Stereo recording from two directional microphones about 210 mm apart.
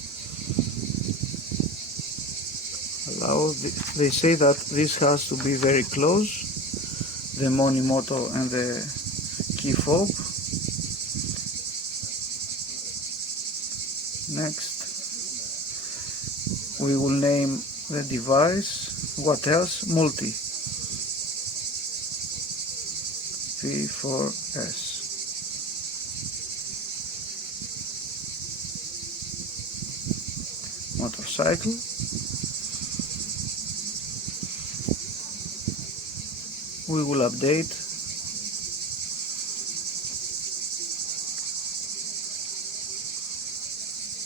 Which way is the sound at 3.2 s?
30° left (ahead or behind).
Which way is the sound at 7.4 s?
25° left (ahead or behind).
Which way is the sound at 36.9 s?
30° left (ahead or behind).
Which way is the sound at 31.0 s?
25° left (ahead or behind).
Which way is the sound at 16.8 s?
25° left (ahead or behind).